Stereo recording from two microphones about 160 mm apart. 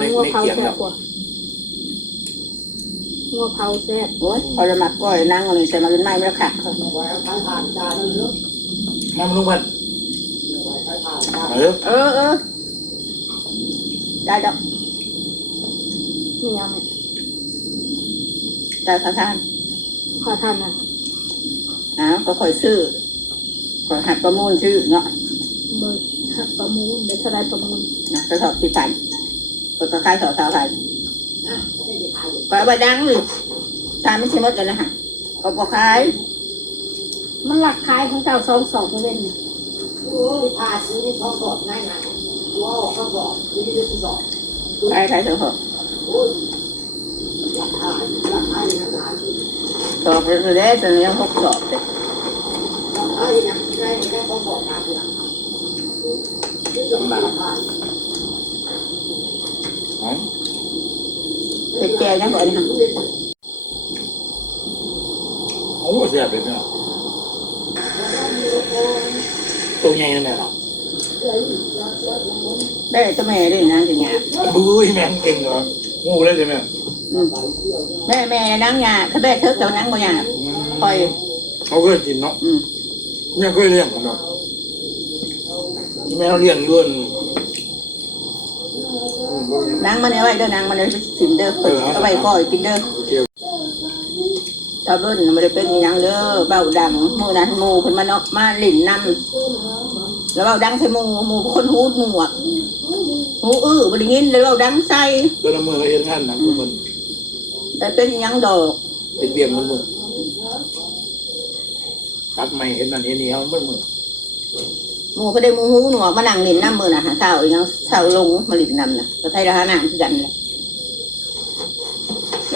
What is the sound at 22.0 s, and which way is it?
Cricket, 15° right (ahead or behind).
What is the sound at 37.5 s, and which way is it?
Speech, 30° right (ahead or behind).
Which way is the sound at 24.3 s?
10° right (ahead or behind).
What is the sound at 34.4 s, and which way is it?
Speech, 35° right (ahead or behind).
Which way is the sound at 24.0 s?
35° right (ahead or behind).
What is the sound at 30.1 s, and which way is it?
Speech, 30° right (ahead or behind).